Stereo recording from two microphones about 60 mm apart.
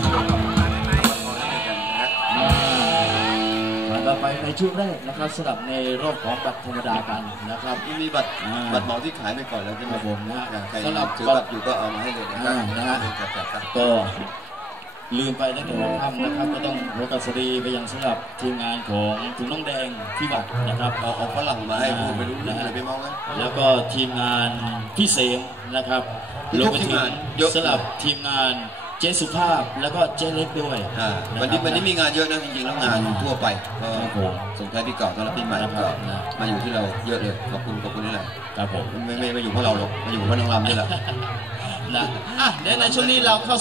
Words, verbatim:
ต่อไปในช่วงแรกนะครับสำหรับในรอบของบัตรธรรมดากันนะครับที่มีบัตรบัตรหมอที่ขายไปก่อนแล้วใช่ไหมผมนะสำหรับถือบัตรอยู่ก็เอามาให้เลยนะฮะก็ลืมไปตั้งแต่หัวค่ำนะครับก็ต้องขอกราบสวัสดีไปยังสำหรับทีมงานของถุงน้องแดงที่บัตรนะครับเอาของฝรั่งมาให้ผมไปรู้นะอะไรไปมองกันแล้วก็ทีมงานพี่เสมนะครับรวมไปถึงสำหรับทีมงานเจสุภาพแล้วก็เจเล็กด้วยวันนี้วันนี้มีงานเยอะนะจริงๆแล้วงานทั่วไปก็ส่งท้ายปีเก่าต้อนรับปีใหม่ก็มาอยู่ที่เราเยอะเลยขอบคุณขอบคุณนี่แหละครับผมไม่ไม่มาอยู่เพราะเราหรอกมาอยู่เพราะน้องลำนี่แหละนะอ่ะเดี๋ยวในช่วงนี้เราเข้า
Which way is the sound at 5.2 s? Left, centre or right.
Right.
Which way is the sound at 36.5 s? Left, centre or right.
Right.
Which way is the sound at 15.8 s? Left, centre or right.
Right.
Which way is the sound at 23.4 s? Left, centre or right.
Right.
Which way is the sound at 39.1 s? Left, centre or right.
Right.